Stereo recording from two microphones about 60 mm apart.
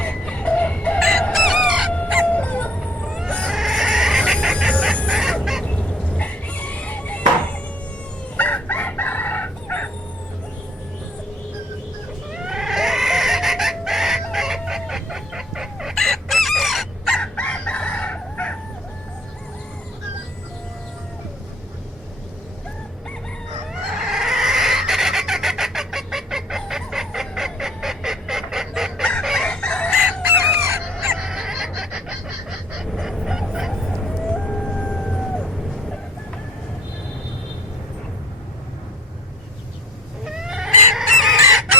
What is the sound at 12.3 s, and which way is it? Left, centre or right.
Chicken, centre.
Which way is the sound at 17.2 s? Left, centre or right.
Centre.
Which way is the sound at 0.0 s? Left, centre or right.
Left.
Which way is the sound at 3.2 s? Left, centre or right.
Centre.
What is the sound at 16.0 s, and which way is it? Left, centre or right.
Chicken, centre.